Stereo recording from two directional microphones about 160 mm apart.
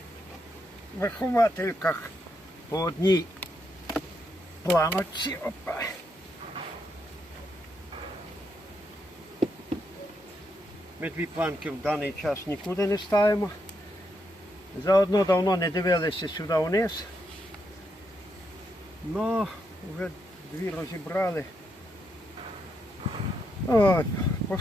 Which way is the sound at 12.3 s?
15° left (ahead or behind).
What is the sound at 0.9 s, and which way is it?
Speech, 15° left (ahead or behind).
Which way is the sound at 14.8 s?
25° left (ahead or behind).